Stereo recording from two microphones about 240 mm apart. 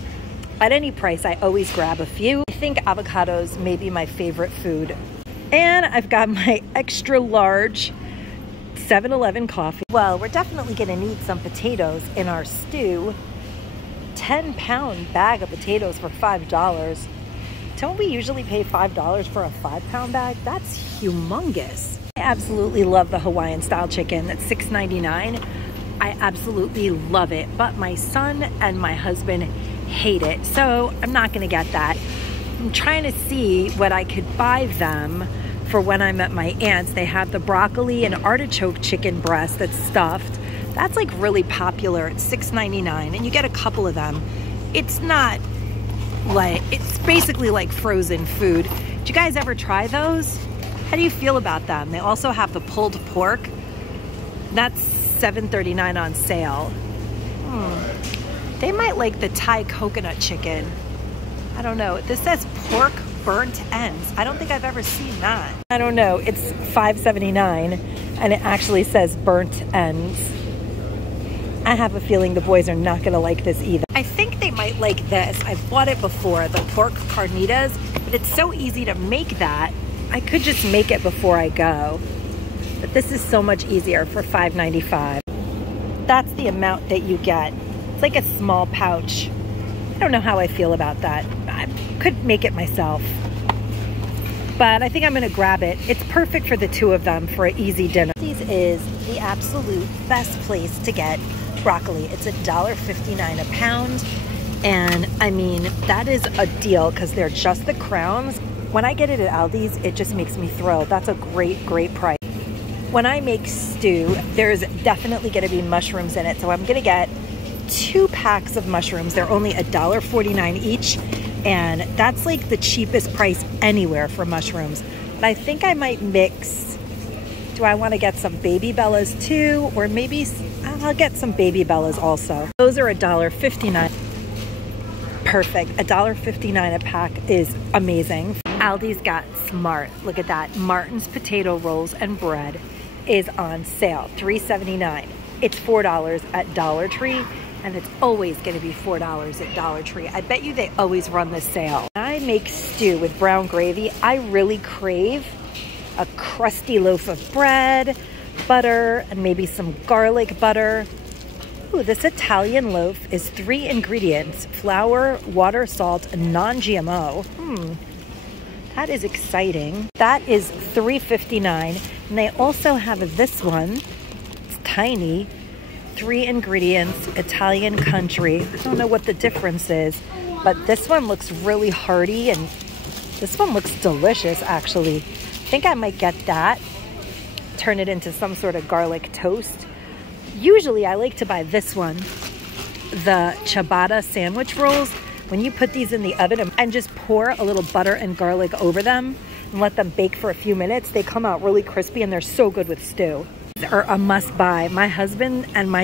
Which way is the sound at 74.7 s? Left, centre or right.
Left.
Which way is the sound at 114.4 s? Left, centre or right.
Centre.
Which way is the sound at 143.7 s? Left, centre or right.
Centre.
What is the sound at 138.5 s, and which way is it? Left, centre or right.
A woman's voice, centre.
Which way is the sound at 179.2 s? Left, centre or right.
Centre.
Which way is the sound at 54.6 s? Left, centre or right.
Centre.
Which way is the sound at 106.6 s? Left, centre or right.
Centre.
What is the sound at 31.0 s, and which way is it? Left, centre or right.
Speech, centre.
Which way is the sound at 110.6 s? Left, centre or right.
Centre.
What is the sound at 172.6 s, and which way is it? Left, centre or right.
Speech, left.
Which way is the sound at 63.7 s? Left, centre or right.
Centre.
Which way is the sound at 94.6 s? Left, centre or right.
Centre.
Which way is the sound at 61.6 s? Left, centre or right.
Centre.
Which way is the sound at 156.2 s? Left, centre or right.
Centre.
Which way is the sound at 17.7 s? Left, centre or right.
Centre.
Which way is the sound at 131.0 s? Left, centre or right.
Centre.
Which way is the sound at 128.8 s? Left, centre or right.
Centre.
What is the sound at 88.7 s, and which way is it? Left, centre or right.
Speech, centre.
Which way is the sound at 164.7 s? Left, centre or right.
Centre.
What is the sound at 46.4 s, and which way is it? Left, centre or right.
Speech, centre.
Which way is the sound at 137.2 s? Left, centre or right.
Centre.